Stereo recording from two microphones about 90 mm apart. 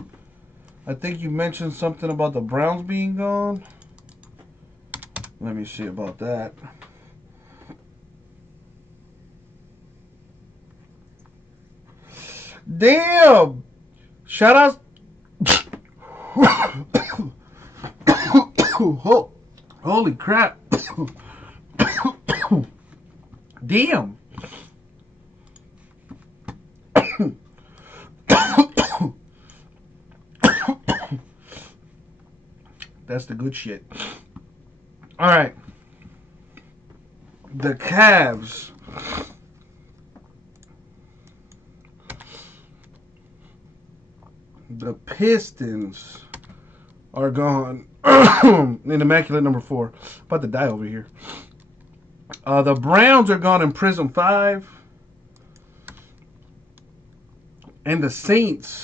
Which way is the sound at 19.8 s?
30° right (ahead or behind).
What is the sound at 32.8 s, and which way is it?
Speech, 20° right (ahead or behind).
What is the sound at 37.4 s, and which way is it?
Speech, 30° right (ahead or behind).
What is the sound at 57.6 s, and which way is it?
Speech, 25° right (ahead or behind).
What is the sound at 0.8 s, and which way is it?
Speech, 20° right (ahead or behind).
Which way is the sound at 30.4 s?
20° right (ahead or behind).